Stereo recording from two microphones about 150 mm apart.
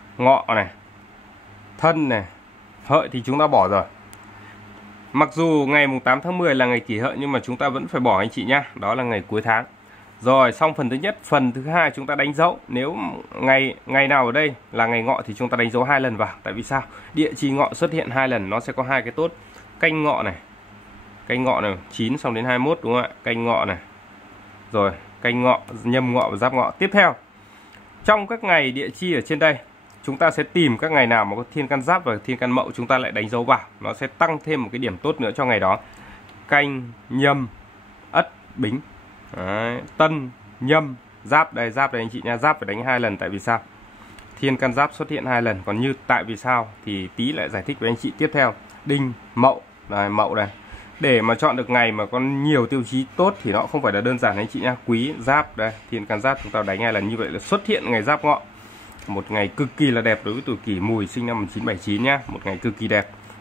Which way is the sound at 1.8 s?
20° left (ahead or behind).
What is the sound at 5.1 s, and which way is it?
Speech, centre (ahead or behind).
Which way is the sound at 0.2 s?
10° left (ahead or behind).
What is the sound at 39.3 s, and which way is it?
Speech, 5° left (ahead or behind).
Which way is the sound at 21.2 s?
5° left (ahead or behind).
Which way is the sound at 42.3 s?
15° left (ahead or behind).